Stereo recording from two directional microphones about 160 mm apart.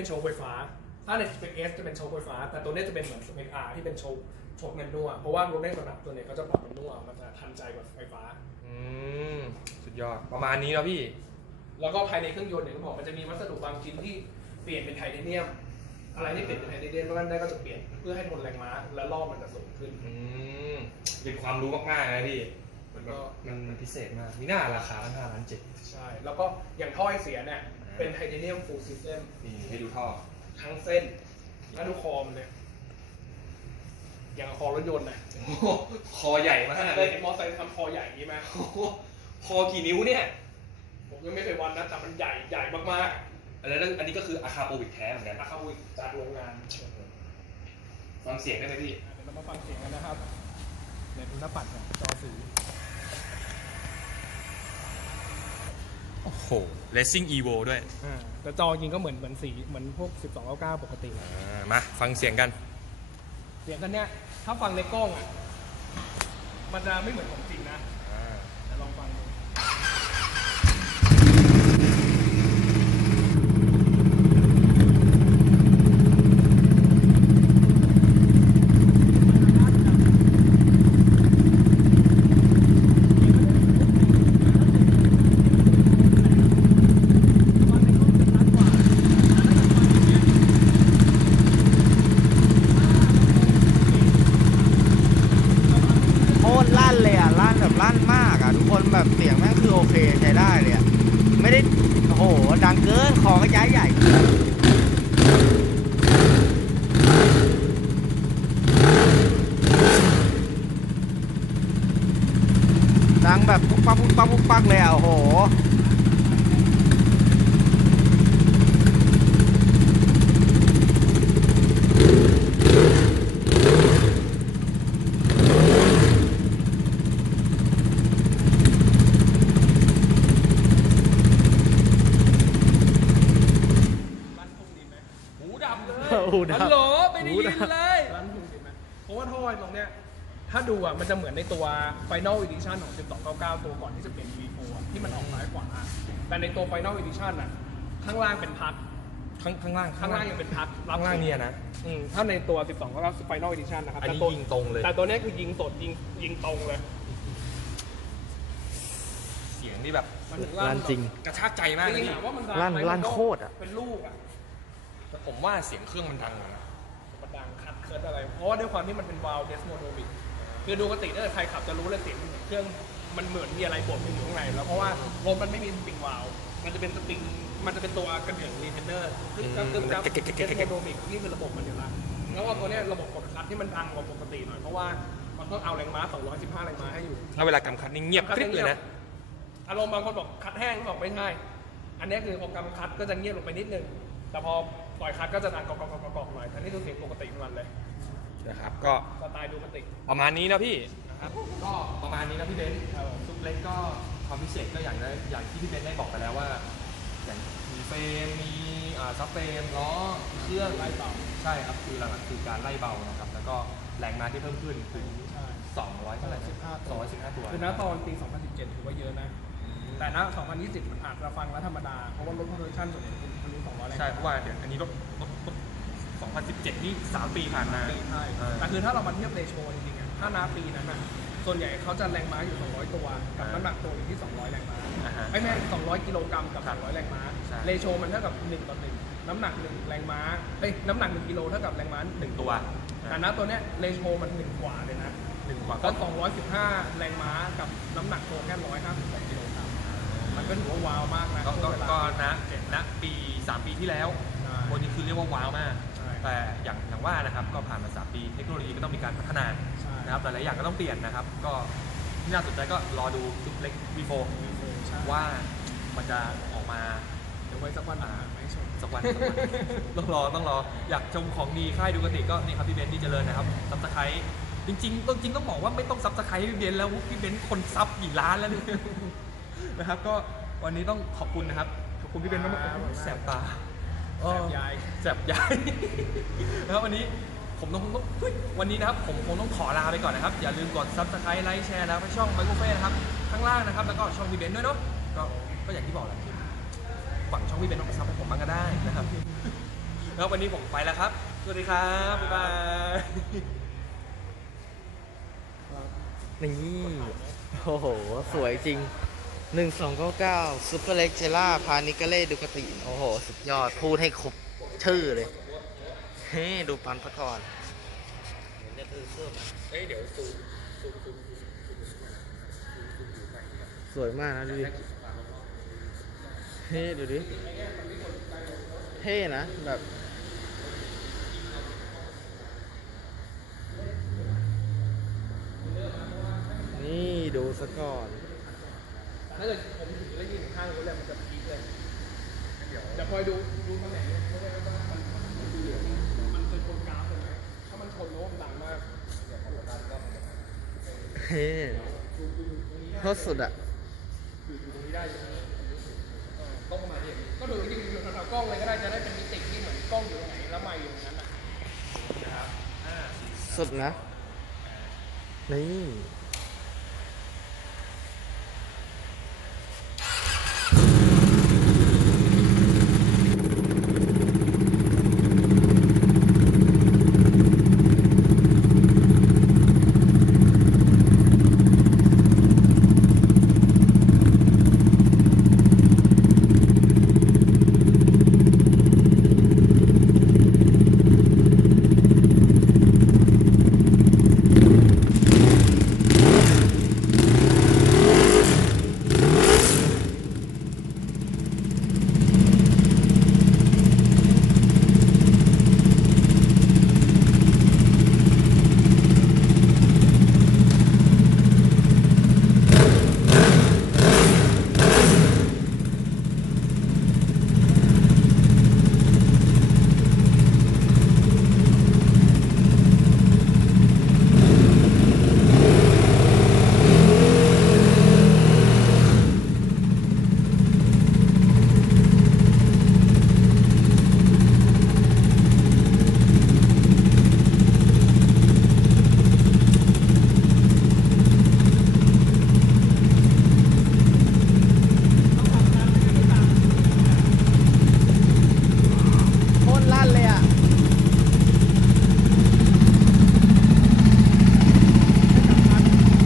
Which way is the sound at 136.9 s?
90° left.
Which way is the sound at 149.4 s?
90° left.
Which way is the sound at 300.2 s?
5° right (ahead or behind).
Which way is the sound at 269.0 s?
15° left (ahead or behind).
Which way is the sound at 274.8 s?
10° right (ahead or behind).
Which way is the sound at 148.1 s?
Centre (ahead or behind).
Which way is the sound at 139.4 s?
10° right (ahead or behind).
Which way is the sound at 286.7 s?
10° right (ahead or behind).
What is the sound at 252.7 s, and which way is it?
Speech, 5° right (ahead or behind).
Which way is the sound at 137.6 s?
90° left.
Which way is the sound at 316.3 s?
5° right (ahead or behind).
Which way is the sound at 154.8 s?
40° right (ahead or behind).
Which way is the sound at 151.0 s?
40° left (ahead or behind).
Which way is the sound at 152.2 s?
25° right (ahead or behind).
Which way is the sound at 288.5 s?
5° right (ahead or behind).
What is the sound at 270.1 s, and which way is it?
A man's voice, 5° right (ahead or behind).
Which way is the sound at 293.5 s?
10° right (ahead or behind).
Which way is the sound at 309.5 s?
5° right (ahead or behind).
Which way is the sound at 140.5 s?
30° right (ahead or behind).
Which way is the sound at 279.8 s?
Centre (ahead or behind).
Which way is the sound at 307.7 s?
10° right (ahead or behind).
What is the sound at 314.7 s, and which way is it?
A man's voice, 15° right (ahead or behind).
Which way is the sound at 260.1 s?
5° right (ahead or behind).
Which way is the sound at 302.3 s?
5° right (ahead or behind).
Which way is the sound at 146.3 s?
Centre (ahead or behind).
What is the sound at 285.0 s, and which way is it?
Speech, 10° right (ahead or behind).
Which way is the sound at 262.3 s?
10° right (ahead or behind).